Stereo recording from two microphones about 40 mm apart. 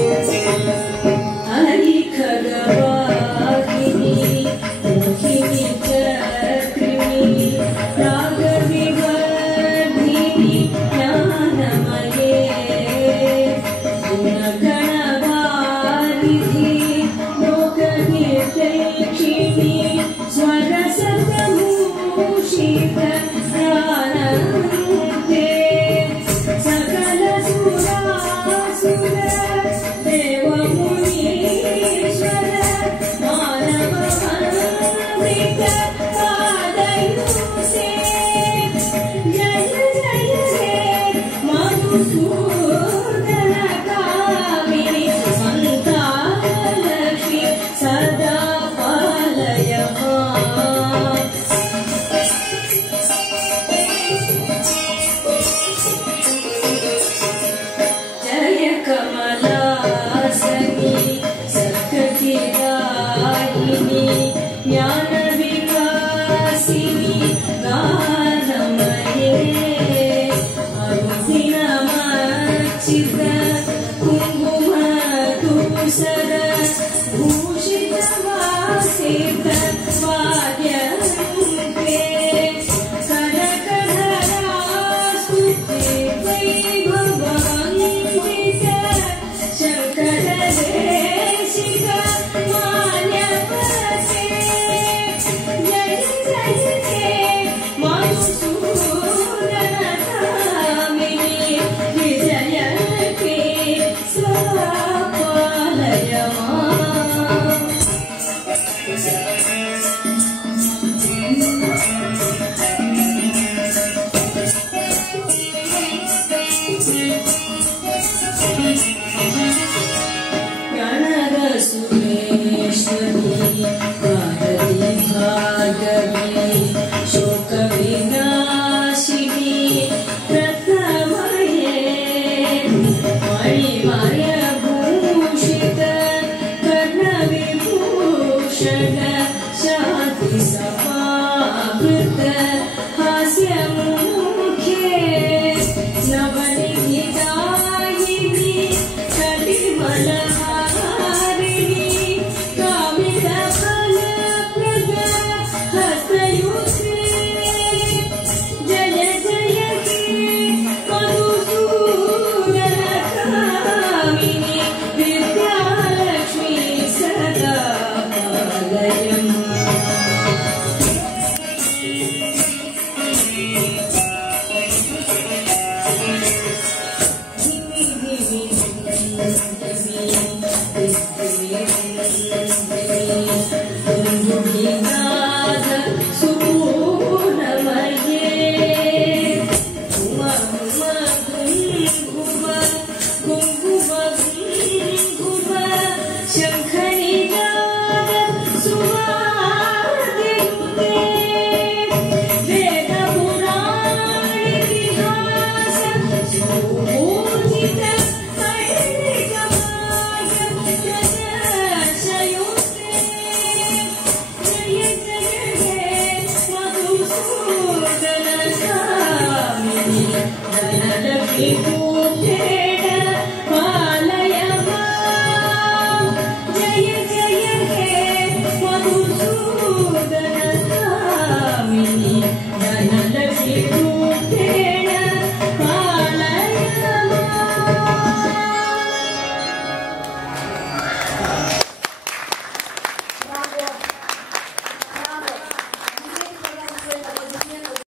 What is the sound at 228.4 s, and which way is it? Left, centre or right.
Music, centre.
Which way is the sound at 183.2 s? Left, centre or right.
Centre.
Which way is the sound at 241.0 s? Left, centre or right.
Left.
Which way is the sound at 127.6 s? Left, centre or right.
Centre.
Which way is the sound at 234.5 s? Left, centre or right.
Centre.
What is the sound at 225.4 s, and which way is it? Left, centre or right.
Music, centre.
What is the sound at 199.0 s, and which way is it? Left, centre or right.
Music, centre.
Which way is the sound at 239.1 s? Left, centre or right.
Centre.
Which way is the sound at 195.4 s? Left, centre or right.
Centre.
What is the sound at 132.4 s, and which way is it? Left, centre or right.
Music, centre.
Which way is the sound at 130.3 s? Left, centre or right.
Centre.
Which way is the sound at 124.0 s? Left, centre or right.
Centre.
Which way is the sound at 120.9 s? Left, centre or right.
Right.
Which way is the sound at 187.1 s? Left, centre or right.
Centre.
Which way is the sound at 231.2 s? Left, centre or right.
Centre.